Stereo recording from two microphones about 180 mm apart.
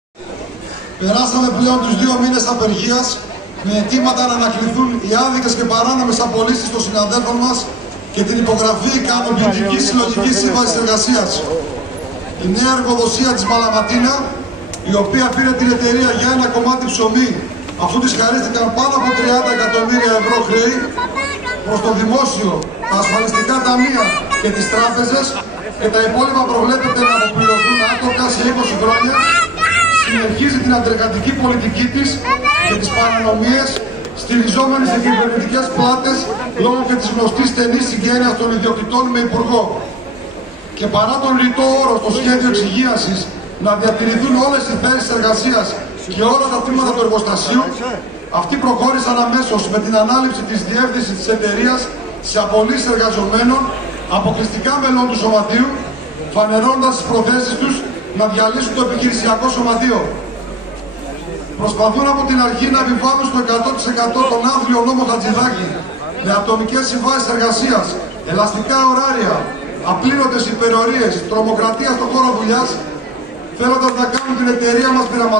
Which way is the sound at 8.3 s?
35° left (ahead or behind).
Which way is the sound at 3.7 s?
35° left (ahead or behind).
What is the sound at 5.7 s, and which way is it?
A man's voice, 35° left (ahead or behind).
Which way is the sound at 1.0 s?
30° left (ahead or behind).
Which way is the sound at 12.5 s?
35° left (ahead or behind).